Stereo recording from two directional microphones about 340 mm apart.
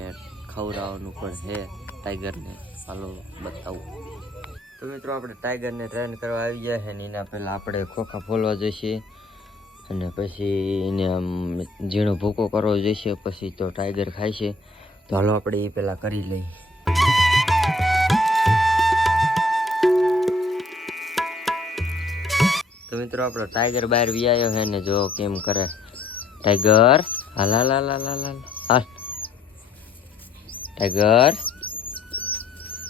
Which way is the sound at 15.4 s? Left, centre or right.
Centre.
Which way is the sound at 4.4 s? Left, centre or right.
Centre.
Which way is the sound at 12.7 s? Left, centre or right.
Centre.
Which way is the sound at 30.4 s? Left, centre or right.
Centre.